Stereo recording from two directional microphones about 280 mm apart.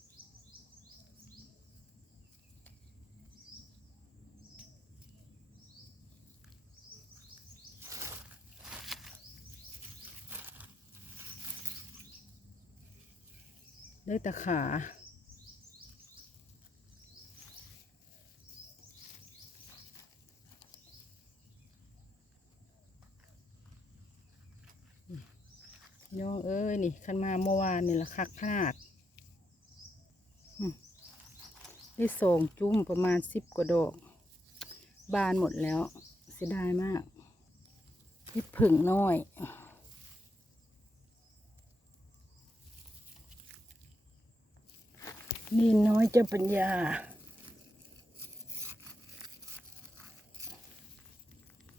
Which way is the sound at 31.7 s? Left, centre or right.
Centre.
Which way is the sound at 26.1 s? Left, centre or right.
Left.